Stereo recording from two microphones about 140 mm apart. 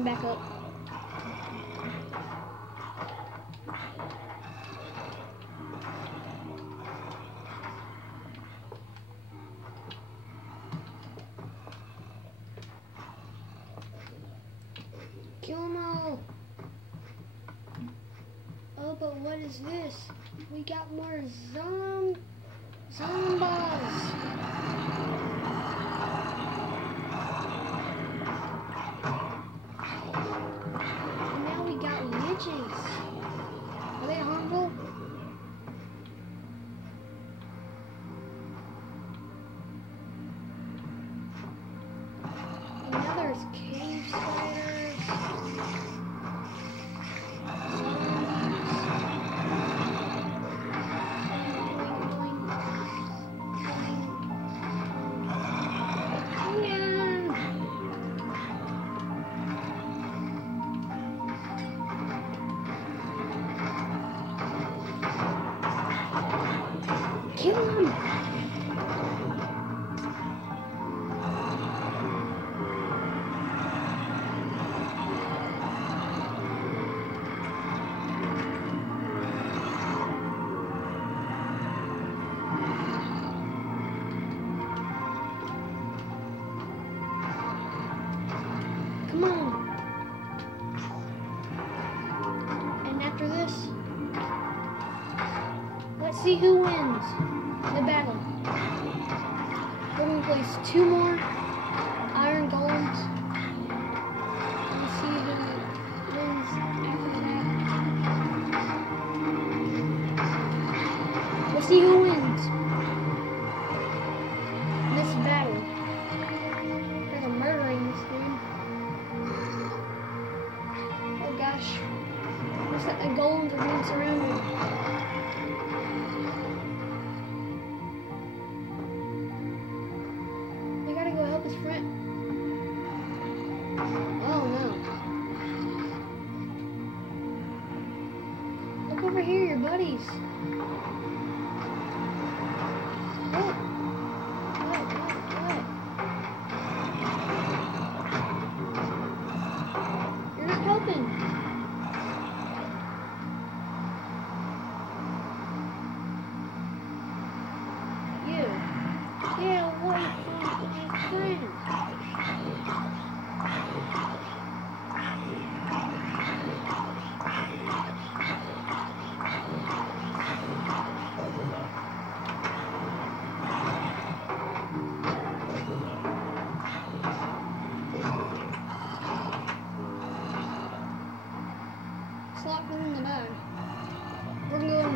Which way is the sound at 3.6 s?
20° left (ahead or behind).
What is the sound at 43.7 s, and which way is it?
Music, 5° right (ahead or behind).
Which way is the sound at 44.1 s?
20° left (ahead or behind).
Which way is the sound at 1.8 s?
25° left (ahead or behind).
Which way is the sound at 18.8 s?
65° right (ahead or behind).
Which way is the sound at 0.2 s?
20° left (ahead or behind).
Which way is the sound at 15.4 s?
70° right (ahead or behind).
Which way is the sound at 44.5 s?
5° right (ahead or behind).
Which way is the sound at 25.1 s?
20° left (ahead or behind).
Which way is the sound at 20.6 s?
70° right (ahead or behind).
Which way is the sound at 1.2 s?
5° right (ahead or behind).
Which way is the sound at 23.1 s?
5° right (ahead or behind).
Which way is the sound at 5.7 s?
20° left (ahead or behind).